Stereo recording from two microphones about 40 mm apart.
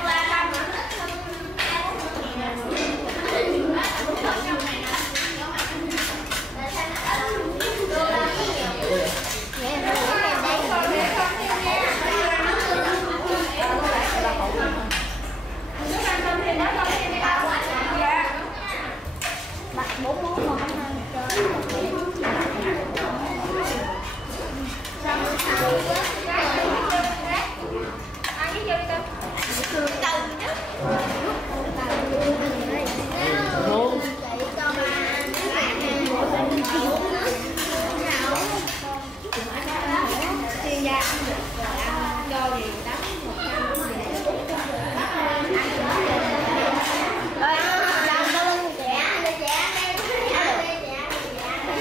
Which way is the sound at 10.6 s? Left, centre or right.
Centre.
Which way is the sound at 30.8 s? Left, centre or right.
Centre.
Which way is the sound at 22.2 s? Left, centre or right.
Centre.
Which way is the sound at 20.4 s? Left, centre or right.
Centre.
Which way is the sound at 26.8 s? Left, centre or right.
Centre.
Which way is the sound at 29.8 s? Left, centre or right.
Centre.